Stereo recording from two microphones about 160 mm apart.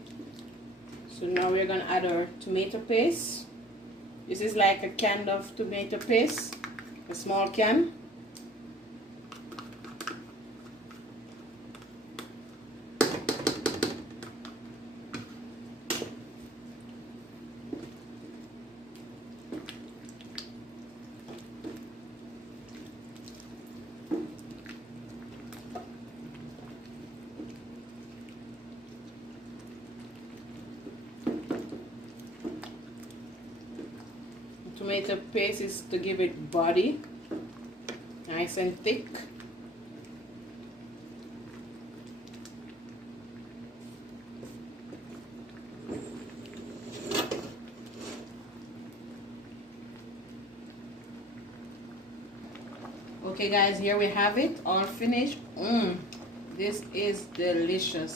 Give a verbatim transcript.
So now we're going to add our tomato paste. This is like a can of tomato paste, a small can. Tomato paste is to give it body, nice and thick. Okay guys, here we have it all finished. Mmm, this is delicious.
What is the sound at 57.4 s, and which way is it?
A woman's voice, 65° left (ahead or behind).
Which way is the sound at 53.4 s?
60° left (ahead or behind).